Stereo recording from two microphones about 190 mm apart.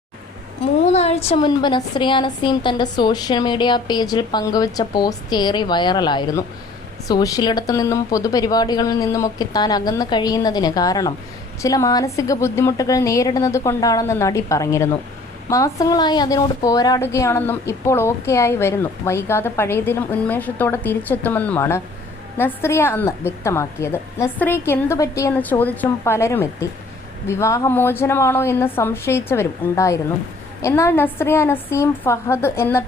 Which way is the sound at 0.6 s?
35° left (ahead or behind).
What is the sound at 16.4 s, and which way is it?
A woman's voice, 20° left (ahead or behind).